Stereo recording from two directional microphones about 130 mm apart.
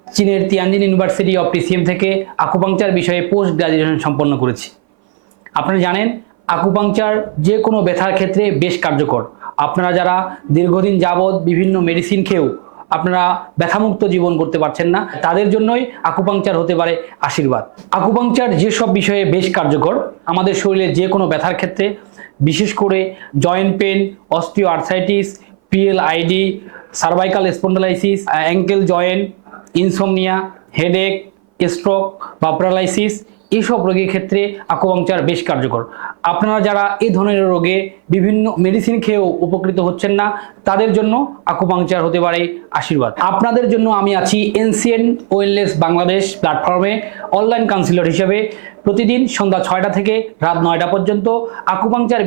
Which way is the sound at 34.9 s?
15° right (ahead or behind).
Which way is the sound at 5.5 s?
20° right (ahead or behind).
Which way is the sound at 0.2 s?
15° right (ahead or behind).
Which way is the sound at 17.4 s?
25° right (ahead or behind).